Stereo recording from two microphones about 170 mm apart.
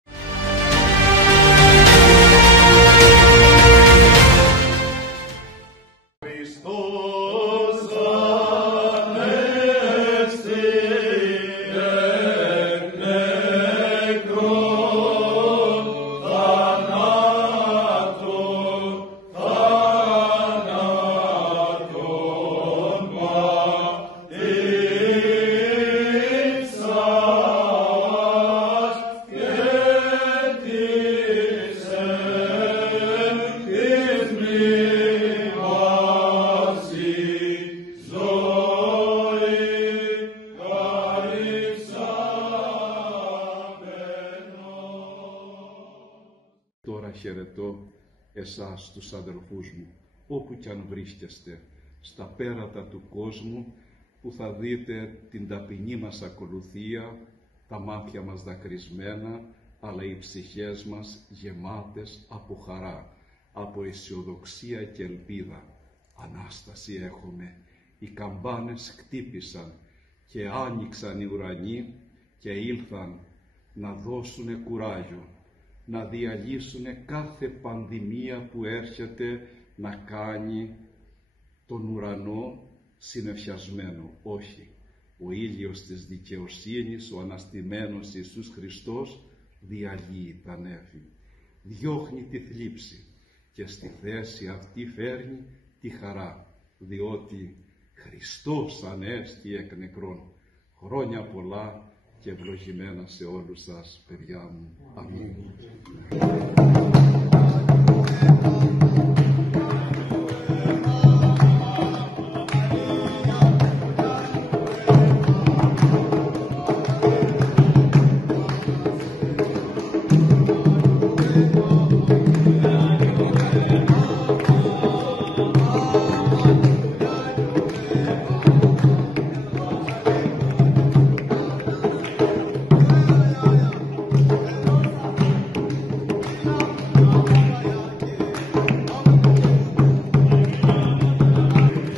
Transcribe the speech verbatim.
Τώρα χαιρετώ εσάς τους αδελφούς μου, όπου κι αν βρίσκεστε, στα πέρατα του κόσμου, που θα δείτε την ταπεινή μας ακολουθία, τα μάτια μας δακρυσμένα, αλλά οι ψυχές μας γεμάτες από χαρά, από αισιοδοξία και ελπίδα. Ανάσταση έχουμε, οι καμπάνες χτύπησαν και άνοιξαν οι ουρανοί και ήλθαν να δώσουνε κουράγιο, να διαλύσουνε κάθε πανδημία που έρχεται να κάνει τον ουρανό συννεφιασμένο. Όχι, ο ήλιος της δικαιοσύνης, ο αναστημένος Ιησούς Χριστός, διαλύει τα νέφη, διώχνει τη θλίψη και στη θέση αυτή φέρνει τη χαρά, διότι Χριστός ανέστη εκ νεκρών. Χρόνια πολλά και ευλογημένα σε όλους σας, παιδιά μου. Αμήν.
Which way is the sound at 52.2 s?
5° left (ahead or behind).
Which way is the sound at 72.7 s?
Centre (ahead or behind).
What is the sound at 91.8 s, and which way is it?
A man's voice, 5° left (ahead or behind).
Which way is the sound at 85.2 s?
Centre (ahead or behind).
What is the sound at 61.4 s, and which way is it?
A man's voice, centre (ahead or behind).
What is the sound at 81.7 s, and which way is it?
A man's voice, centre (ahead or behind).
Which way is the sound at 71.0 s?
Centre (ahead or behind).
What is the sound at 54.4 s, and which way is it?
A man's voice, centre (ahead or behind).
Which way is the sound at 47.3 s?
Centre (ahead or behind).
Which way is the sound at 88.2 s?
30° left (ahead or behind).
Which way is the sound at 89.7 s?
Centre (ahead or behind).